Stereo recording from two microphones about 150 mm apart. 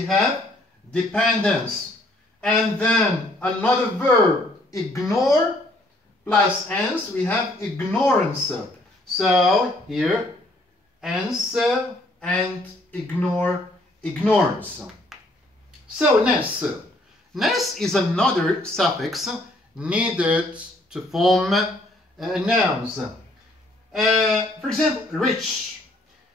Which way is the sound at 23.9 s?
Centre (ahead or behind).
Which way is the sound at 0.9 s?
5° left (ahead or behind).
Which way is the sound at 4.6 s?
20° left (ahead or behind).